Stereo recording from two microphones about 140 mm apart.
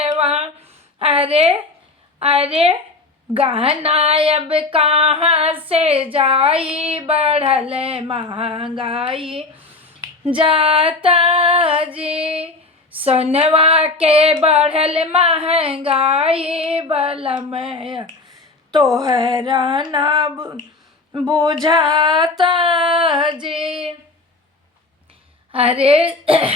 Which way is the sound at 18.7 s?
25° right (ahead or behind).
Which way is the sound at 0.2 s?
45° right (ahead or behind).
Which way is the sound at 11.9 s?
45° right (ahead or behind).